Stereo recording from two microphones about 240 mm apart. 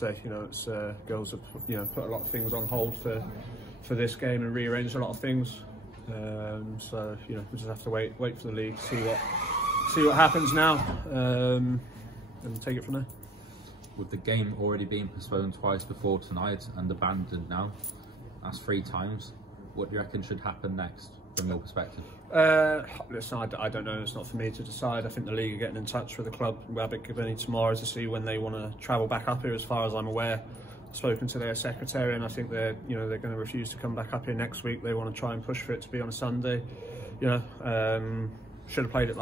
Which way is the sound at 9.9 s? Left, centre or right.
Centre.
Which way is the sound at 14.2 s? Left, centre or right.
Centre.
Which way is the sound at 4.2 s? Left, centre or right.
Centre.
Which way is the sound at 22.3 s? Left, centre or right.
Centre.